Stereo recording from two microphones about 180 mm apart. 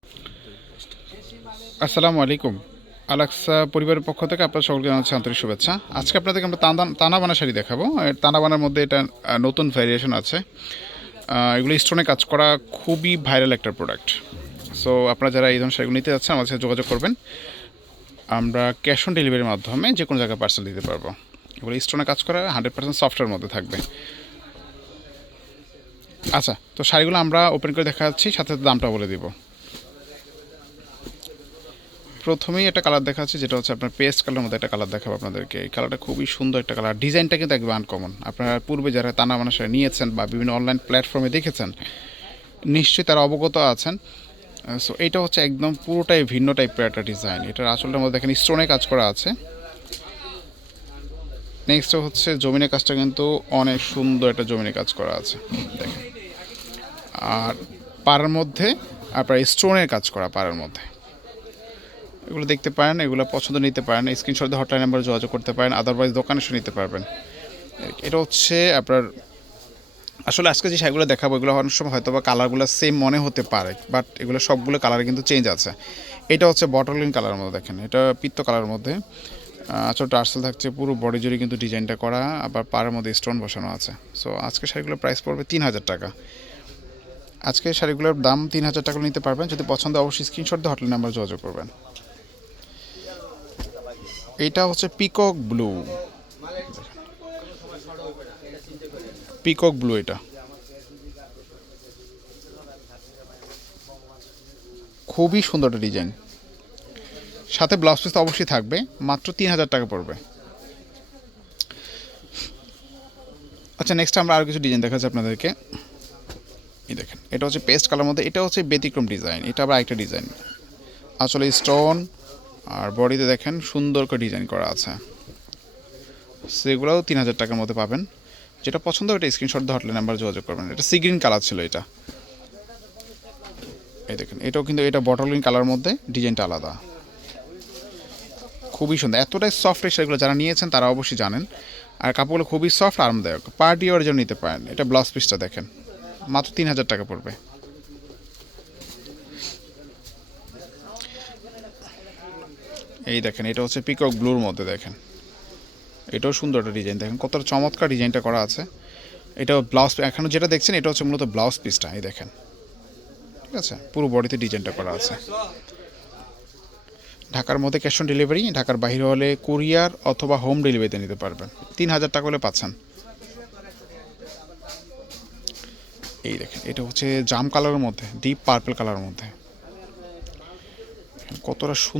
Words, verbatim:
আসসালামু আলাইকুম। আলাক্সা পরিবারের পক্ষ থেকে আপনাদের সকলকে জানাচ্ছি আন্তরিক শুভেচ্ছা। আজকে আপনাদেরকে আমরা তানা তানাবানা শাড়ি দেখাবো। তানাবানার মধ্যে এটা নতুন ভ্যারিয়েশন আছে। এগুলো স্টোনে কাজ করা খুবই ভাইরাল একটা প্রোডাক্ট। সো আপনারা যারা এই ধরনের শাড়িগুলো নিতে যাচ্ছেন আমাদের সাথে যোগাযোগ করবেন। আমরা ক্যাশ অন ডেলিভারির মাধ্যমে যে কোনো জায়গায় পার্সেল দিতে পারবো। এগুলো স্টোনে কাজ করা হান্ড্রেড পার্সেন্ট সফটওয়্যার মধ্যে থাকবে। আচ্ছা, তো শাড়িগুলো আমরা ওপেন করে দেখা যাচ্ছি, সাথে সাথে দামটা বলে দিব। প্রথমেই একটা কালার দেখাচ্ছি, যেটা হচ্ছে আপনার পেস্ট কালারের মধ্যে একটা কালার দেখাবো আপনাদেরকে। এই কালারটা খুবই সুন্দর একটা কালার। ডিজাইনটা কিন্তু একদম আনকমন। আপনারা পূর্বে যারা তানাবানা শাড়ি নিয়েছেন বা বিভিন্ন অনলাইন প্ল্যাটফর্মে দেখেছেন, নিশ্চয়ই তারা অবগত আছেন। সো এইটা হচ্ছে একদম পুরোটাই ভিন্ন টাইপের একটা ডিজাইন। এটার আসলটার মধ্যে দেখেন স্টোনে কাজ করা আছে। নেক্সট হচ্ছে জমিনের কাজটা কিন্তু অনেক সুন্দর একটা জমিনের কাজ করা আছে দেখেন। আর পাড়ার মধ্যে আপনার স্টোনের কাজ করা পাড়ার মধ্যে এগুলো দেখতে পারেন, এগুলো পছন্দ নিতে পারেন। স্ক্রিনশট দিয়ে হটলাইন নাম্বারে যোগাযোগ করতে পারেন, আদারওয়াইজ দোকানে এসে নিতে পারবেন। এটা হচ্ছে আপনার আসলে আজকে যে শাড়িগুলো দেখাবো এগুলো অনেক সময় হয়তো বা কালারগুলো সেম মনে হতে পারে, বাট এগুলো সবগুলো কালারে কিন্তু চেঞ্জ আছে। এটা হচ্ছে বটল গ্রিন কালারের মধ্যে দেখেন, এটা পিত্ত কালারের মধ্যে ছোটো টার্সেল থাকছে, পুরো বডি জুড়ে কিন্তু ডিজাইনটা করা, আবার পাড়ের মধ্যে স্টোন বসানো আছে। সো আজকে শাড়িগুলোর প্রাইস পড়বে তিন হাজার টাকা। আজকে শাড়িগুলোর দাম তিন হাজার টাকা নিতে পারবেন। যদি পছন্দ অবশ্যই স্ক্রিনশট দিয়ে হটলাইন নাম্বারে যোগাযোগ করবেন। এটা হচ্ছে পিকক ব্লু, পিকক ব্লু এটা খুবই সুন্দর একটা ডিজাইন। সাথে ব্লাউজ পিস অবশ্যই থাকবে, মাত্র তিন হাজার টাকা পড়বে। আচ্ছা, নেক্সট আমরা আরও কিছু ডিজাইন দেখাচ্ছি আপনাদেরকে। এই দেখেন, এটা হচ্ছে পেস্ট কালার মধ্যে, এটা হচ্ছে ব্যতিক্রম ডিজাইন। এটা আবার একটা ডিজাইন, আসলে স্টোন আর বডিতে দেখেন সুন্দর করে ডিজাইন করা আছে। সেগুলোও তিন হাজার টাকার মধ্যে পাবেন। যেটা পছন্দ ওইটা স্ক্রিনশট দিয়ে হটলাইন নাম্বার যোগাযোগ করবেন। এটা সি গ্রিন কালার ছিল এটা। এই দেখেন, এটাও কিন্তু এটা বটল গ্রিন কালার মধ্যে, ডিজাইনটা আলাদা, খুবই সুন্দর। এতটাই সফট এই শাড়িগুলো যারা নিয়েছেন তারা অবশ্যই জানেন। আর কাপড়গুলো খুবই সফট, আরামদায়ক। পার্টি ওয়ারের জন্য নিতে পারেন। এটা ব্লাউজ পিসটা দেখেন, মাত্র তিন হাজার টাকা পড়বে। এই দেখেন, এটা হচ্ছে পিকক ব্লুর মধ্যে দেখেন, এটাও সুন্দর একটা ডিজাইন। দেখেন কতটা চমৎকার ডিজাইনটা করা আছে। এটাও ব্লাউজ, এখনও যেটা দেখছেন এটা হচ্ছে মূলত ব্লাউজ পিসটা। এই দেখেন, ঠিক আছে, পুরো বডিতে ডিজাইনটা করা আছে। ঢাকার মধ্যে ক্যাশ অন ডেলিভারি, ঢাকার বাইরে হলে কুরিয়ার অথবা হোম ডেলিভারিতে নিতে পারবেন। তিন হাজার টাকা হলে পাচ্ছেন। এই দেখেন, এটা হচ্ছে জাম কালারের মধ্যে, ডিপ পার্পল কালারের মধ্যে, কতটা সুন্দর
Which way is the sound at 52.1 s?
15° left (ahead or behind).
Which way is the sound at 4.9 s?
10° right (ahead or behind).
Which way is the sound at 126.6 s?
10° left (ahead or behind).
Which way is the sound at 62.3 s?
15° left (ahead or behind).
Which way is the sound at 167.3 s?
10° left (ahead or behind).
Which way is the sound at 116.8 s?
5° left (ahead or behind).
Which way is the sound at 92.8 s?
5° left (ahead or behind).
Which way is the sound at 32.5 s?
10° left (ahead or behind).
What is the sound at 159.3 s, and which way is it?
Speech, 5° left (ahead or behind).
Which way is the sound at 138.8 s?
10° left (ahead or behind).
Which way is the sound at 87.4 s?
10° left (ahead or behind).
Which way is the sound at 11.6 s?
10° left (ahead or behind).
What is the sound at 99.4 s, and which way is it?
Speech, 5° left (ahead or behind).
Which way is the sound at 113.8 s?
15° left (ahead or behind).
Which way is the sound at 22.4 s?
5° right (ahead or behind).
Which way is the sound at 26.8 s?
10° left (ahead or behind).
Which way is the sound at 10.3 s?
20° left (ahead or behind).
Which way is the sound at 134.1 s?
10° left (ahead or behind).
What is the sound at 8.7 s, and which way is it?
Speech, 15° left (ahead or behind).